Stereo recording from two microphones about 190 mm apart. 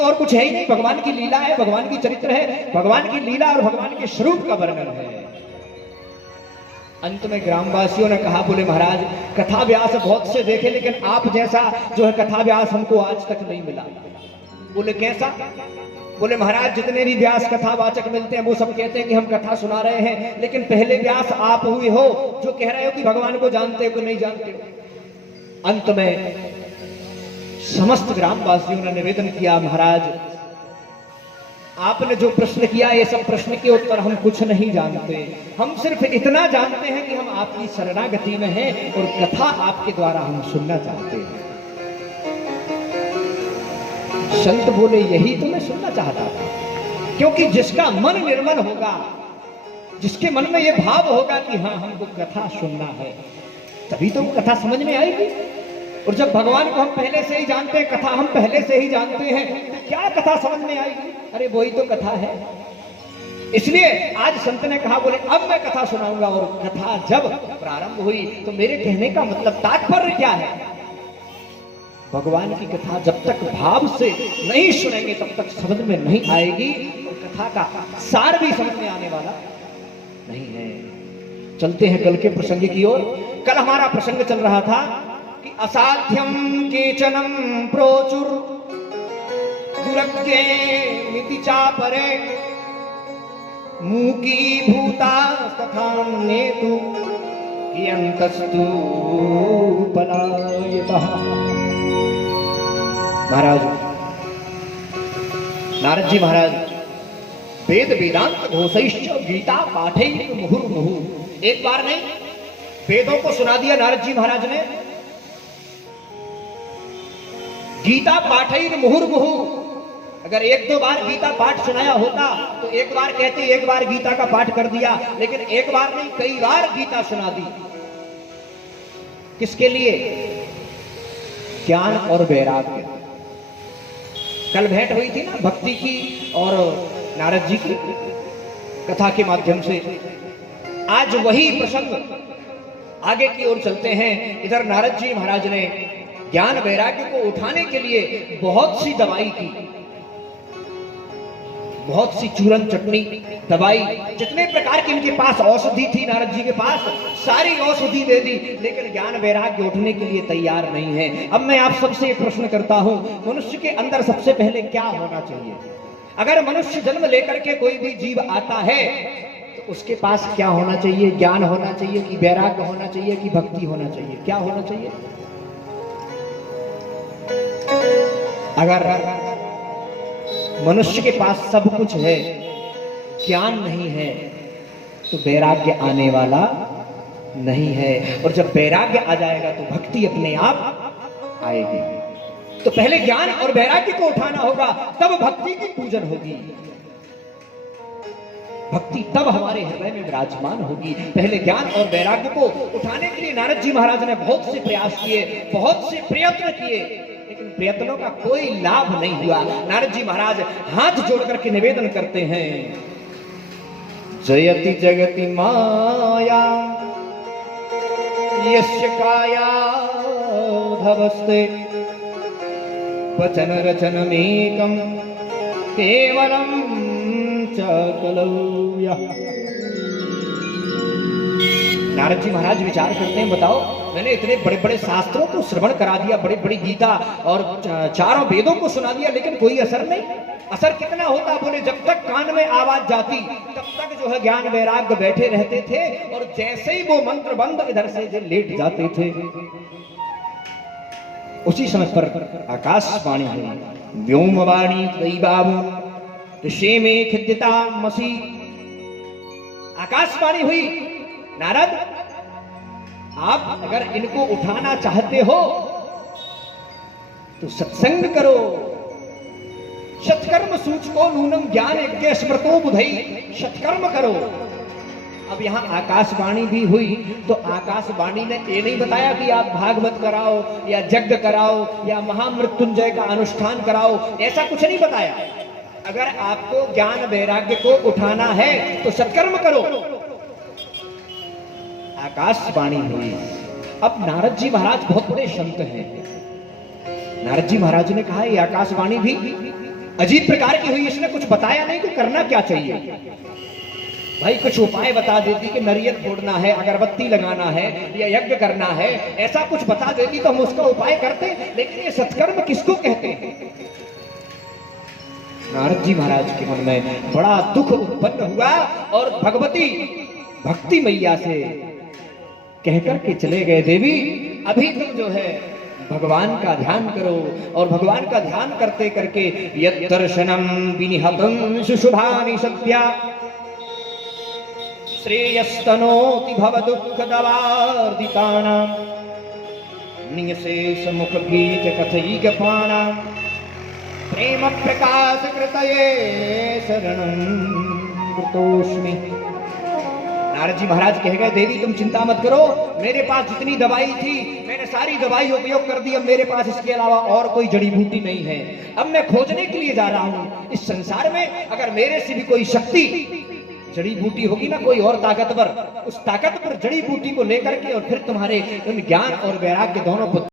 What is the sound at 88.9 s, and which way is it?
Music, 35° right (ahead or behind).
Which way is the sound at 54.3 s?
35° right (ahead or behind).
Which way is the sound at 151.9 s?
35° right (ahead or behind).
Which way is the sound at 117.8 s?
35° right (ahead or behind).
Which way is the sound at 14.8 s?
35° right (ahead or behind).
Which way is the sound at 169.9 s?
35° right (ahead or behind).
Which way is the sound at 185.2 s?
35° right (ahead or behind).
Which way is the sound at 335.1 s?
35° right (ahead or behind).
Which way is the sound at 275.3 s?
35° right (ahead or behind).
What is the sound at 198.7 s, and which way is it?
A man's voice, 35° right (ahead or behind).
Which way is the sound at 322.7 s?
35° right (ahead or behind).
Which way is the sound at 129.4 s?
35° right (ahead or behind).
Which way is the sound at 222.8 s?
35° right (ahead or behind).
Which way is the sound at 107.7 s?
35° right (ahead or behind).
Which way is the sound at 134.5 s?
35° right (ahead or behind).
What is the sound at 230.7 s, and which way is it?
Music, 35° right (ahead or behind).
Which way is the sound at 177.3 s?
35° right (ahead or behind).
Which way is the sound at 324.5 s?
35° right (ahead or behind).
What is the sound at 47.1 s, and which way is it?
A man's voice, 35° right (ahead or behind).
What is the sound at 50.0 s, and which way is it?
A man's voice, 35° right (ahead or behind).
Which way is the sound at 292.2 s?
35° right (ahead or behind).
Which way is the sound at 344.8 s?
35° right (ahead or behind).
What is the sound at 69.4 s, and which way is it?
Speech, 35° right (ahead or behind).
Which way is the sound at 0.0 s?
35° right (ahead or behind).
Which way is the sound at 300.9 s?
35° right (ahead or behind).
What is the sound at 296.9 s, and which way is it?
Speech, 35° right (ahead or behind).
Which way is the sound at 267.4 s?
35° right (ahead or behind).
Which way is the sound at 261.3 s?
35° right (ahead or behind).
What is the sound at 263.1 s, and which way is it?
A man's voice, 35° right (ahead or behind).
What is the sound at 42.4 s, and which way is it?
Music, 35° right (ahead or behind).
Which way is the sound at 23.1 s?
35° right (ahead or behind).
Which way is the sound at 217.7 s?
35° right (ahead or behind).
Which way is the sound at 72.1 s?
35° right (ahead or behind).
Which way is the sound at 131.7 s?
35° right (ahead or behind).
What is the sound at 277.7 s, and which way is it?
Speech, 35° right (ahead or behind).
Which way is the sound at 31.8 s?
35° right (ahead or behind).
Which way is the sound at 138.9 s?
35° right (ahead or behind).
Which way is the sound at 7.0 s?
35° right (ahead or behind).